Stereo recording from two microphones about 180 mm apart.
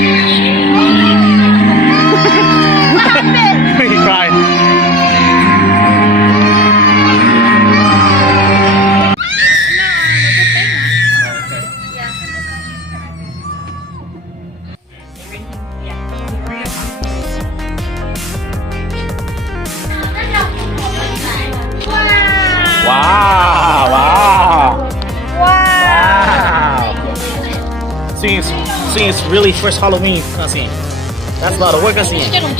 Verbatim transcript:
He cried. Wow! Wow! Wow! Seeing, seeing it's really first Halloween, Kasim. That's a lot of work, Kasim.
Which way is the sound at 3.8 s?
15° left (ahead or behind).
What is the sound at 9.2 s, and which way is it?
Screaming, 90° right.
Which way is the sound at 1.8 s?
55° left (ahead or behind).